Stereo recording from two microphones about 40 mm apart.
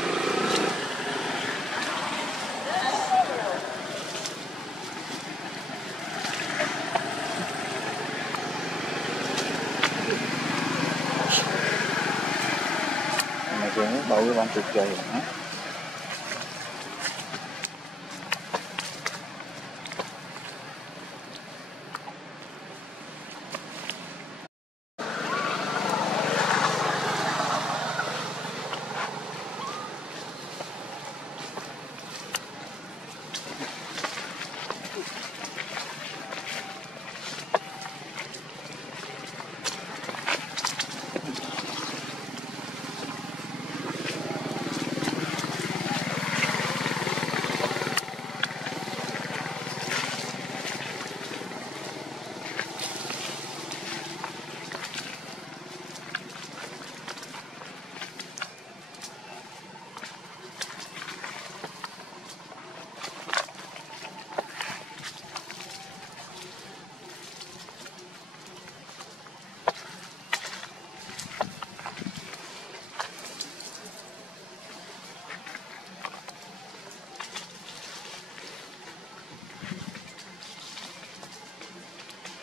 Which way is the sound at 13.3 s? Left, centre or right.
Centre.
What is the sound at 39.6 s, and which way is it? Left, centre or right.
Walk, centre.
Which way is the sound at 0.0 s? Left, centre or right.
Centre.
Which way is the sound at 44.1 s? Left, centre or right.
Centre.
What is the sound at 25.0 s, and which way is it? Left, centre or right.
Vehicle, centre.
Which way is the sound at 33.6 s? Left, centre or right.
Centre.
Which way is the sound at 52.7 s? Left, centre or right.
Right.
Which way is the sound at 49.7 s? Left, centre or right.
Centre.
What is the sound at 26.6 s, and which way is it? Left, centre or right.
Vehicle, centre.